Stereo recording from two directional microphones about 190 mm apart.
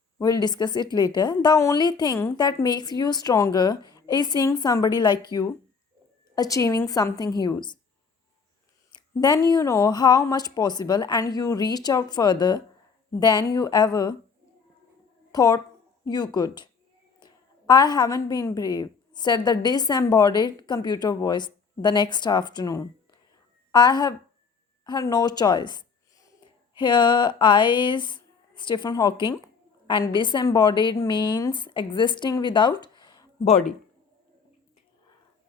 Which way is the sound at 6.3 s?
20° left (ahead or behind).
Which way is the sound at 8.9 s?
20° left (ahead or behind).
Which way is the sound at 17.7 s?
20° left (ahead or behind).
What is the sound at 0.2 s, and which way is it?
A woman's voice, 20° left (ahead or behind).